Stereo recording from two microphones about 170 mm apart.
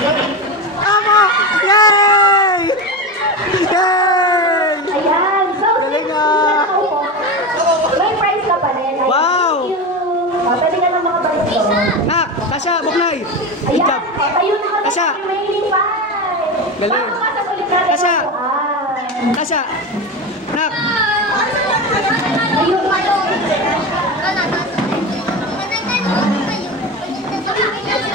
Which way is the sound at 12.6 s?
40° left (ahead or behind).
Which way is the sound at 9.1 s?
40° left (ahead or behind).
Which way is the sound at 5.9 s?
25° left (ahead or behind).